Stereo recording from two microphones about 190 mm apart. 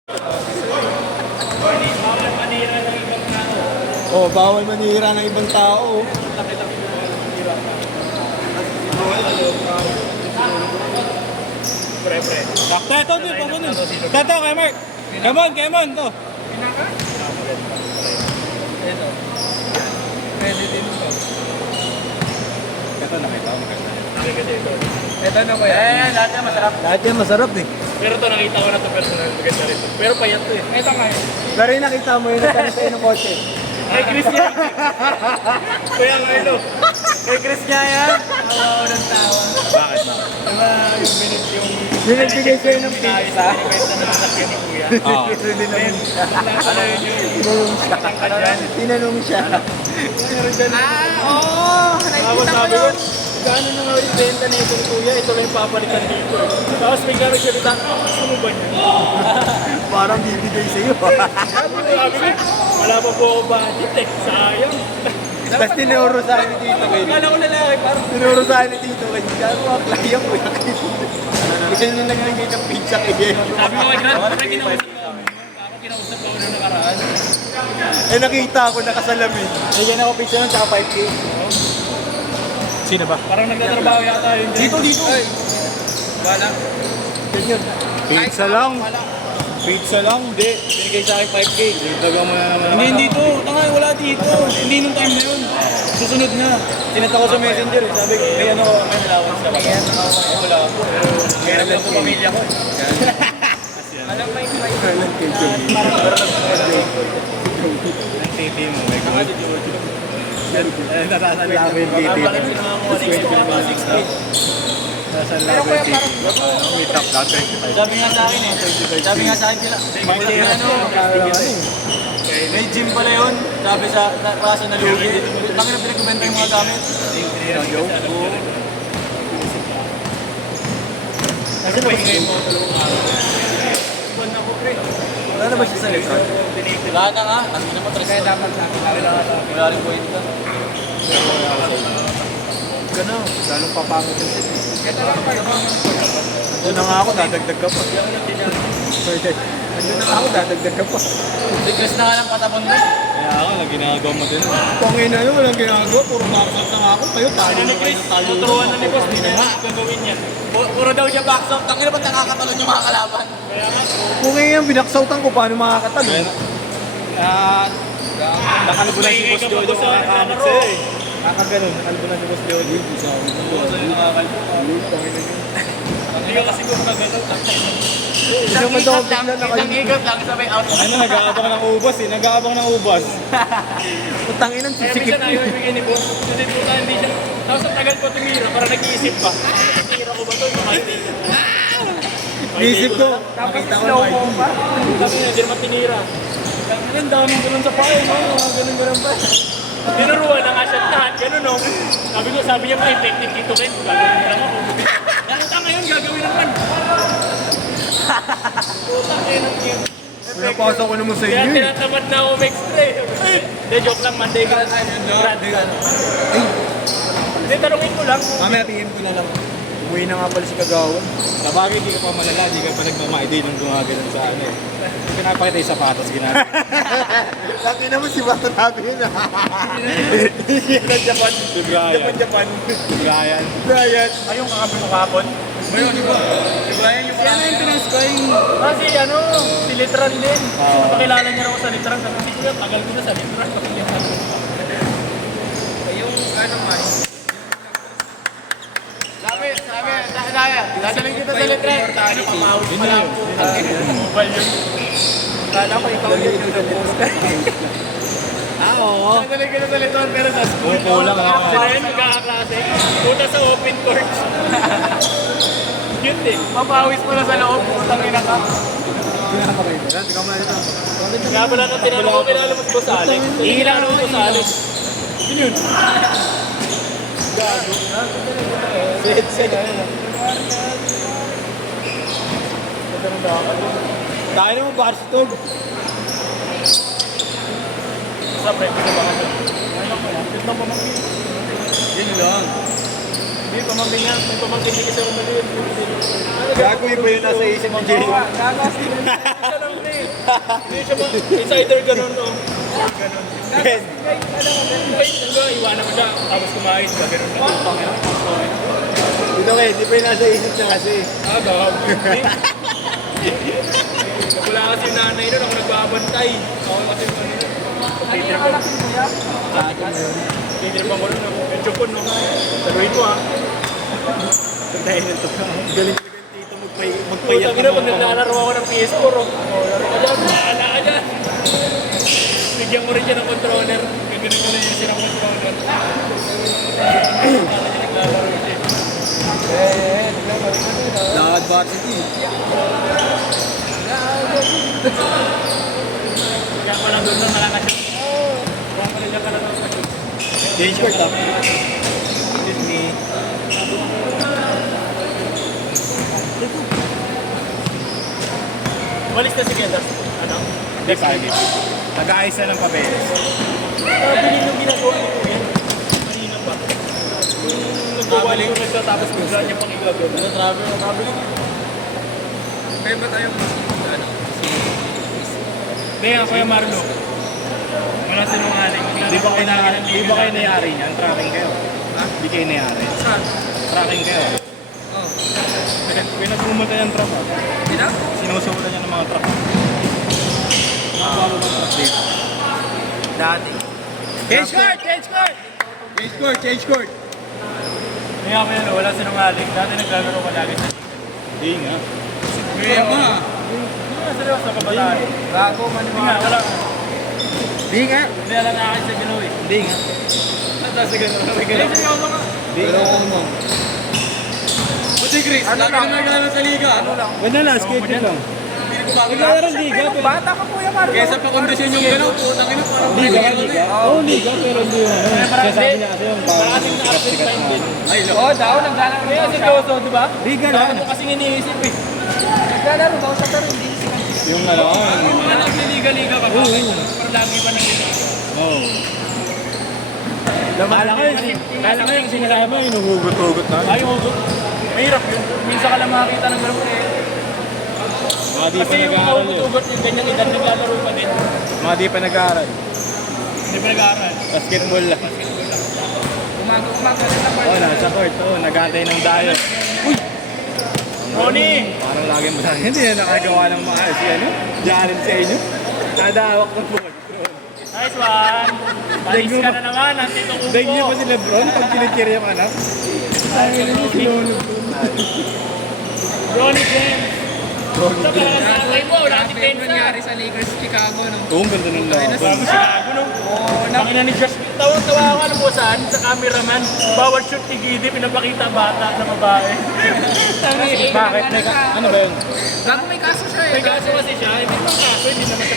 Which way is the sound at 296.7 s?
45° right (ahead or behind).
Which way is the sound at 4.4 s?
30° right (ahead or behind).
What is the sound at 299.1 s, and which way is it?
Chatter, 40° right (ahead or behind).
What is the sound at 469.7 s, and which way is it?
Speech, 15° left (ahead or behind).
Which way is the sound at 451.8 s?
10° left (ahead or behind).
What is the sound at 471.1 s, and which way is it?
Speech, 55° right (ahead or behind).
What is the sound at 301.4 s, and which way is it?
Speech, 30° left (ahead or behind).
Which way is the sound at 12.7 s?
35° left (ahead or behind).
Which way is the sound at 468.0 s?
10° left (ahead or behind).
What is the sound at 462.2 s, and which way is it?
Speech, 50° right (ahead or behind).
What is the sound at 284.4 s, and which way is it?
Speech, 40° right (ahead or behind).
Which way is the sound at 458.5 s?
45° left (ahead or behind).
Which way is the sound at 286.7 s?
Centre (ahead or behind).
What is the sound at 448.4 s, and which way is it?
Music, 35° right (ahead or behind).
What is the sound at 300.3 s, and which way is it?
Speech, 25° right (ahead or behind).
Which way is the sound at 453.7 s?
60° left (ahead or behind).